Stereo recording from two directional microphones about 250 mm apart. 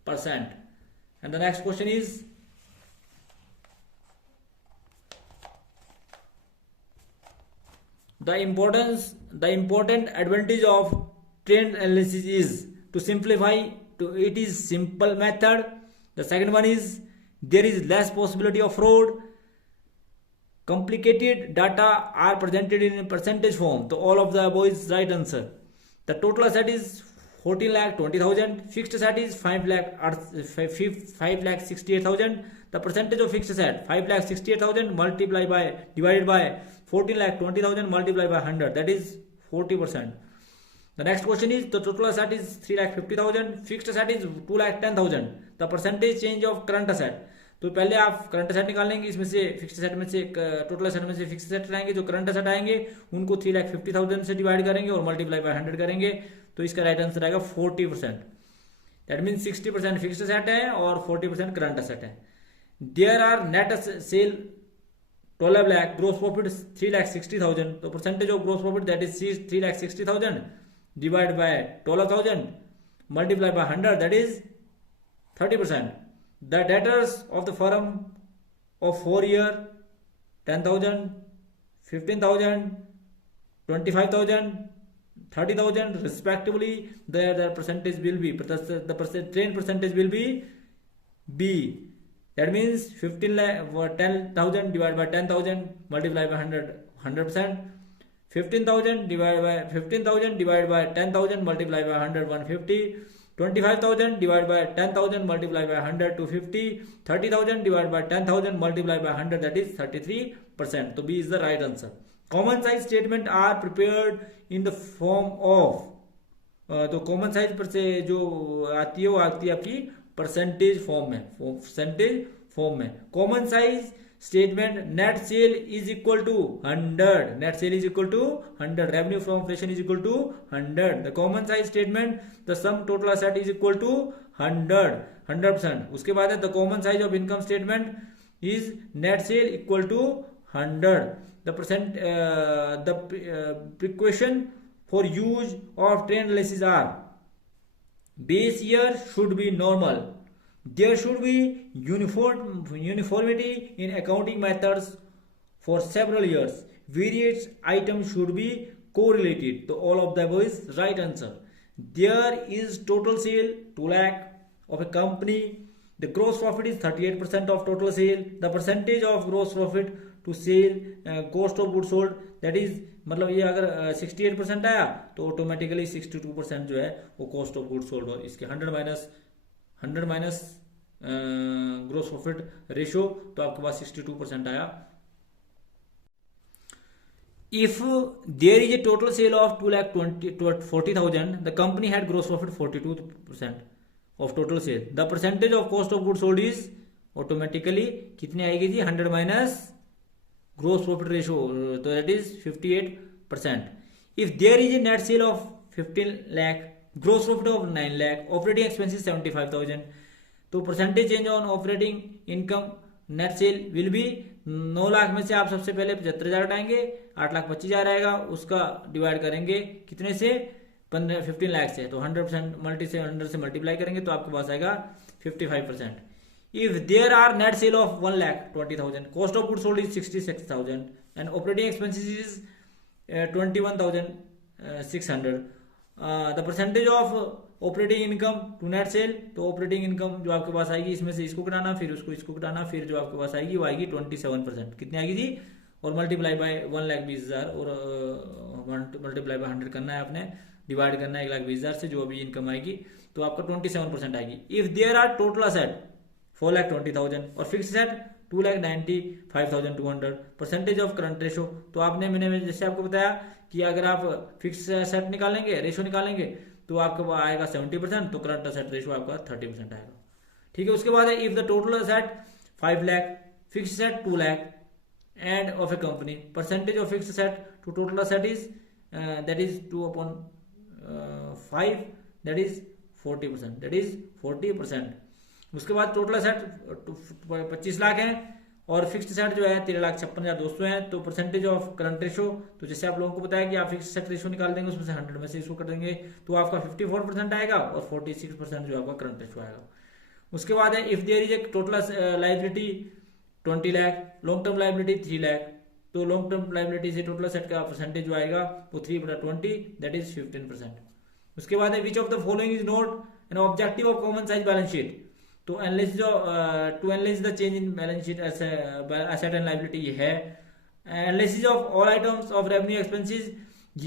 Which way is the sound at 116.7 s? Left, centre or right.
Left.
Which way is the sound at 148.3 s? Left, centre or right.
Left.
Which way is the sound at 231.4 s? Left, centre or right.
Left.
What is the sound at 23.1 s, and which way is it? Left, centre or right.
A man's voice, left.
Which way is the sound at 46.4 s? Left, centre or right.
Left.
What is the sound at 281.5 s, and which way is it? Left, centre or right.
Speech, left.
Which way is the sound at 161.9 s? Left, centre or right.
Left.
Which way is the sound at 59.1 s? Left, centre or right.
Left.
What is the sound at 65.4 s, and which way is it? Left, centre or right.
Speech, left.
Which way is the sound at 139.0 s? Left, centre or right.
Left.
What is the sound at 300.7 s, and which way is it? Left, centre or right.
Mantra, left.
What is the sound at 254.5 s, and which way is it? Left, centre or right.
Speech, left.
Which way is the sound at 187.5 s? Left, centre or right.
Left.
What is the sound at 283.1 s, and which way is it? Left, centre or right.
Speech, left.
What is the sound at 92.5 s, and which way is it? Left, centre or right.
Speech, left.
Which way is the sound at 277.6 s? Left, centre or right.
Left.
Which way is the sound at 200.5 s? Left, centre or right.
Left.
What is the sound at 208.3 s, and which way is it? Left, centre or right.
A man's voice, left.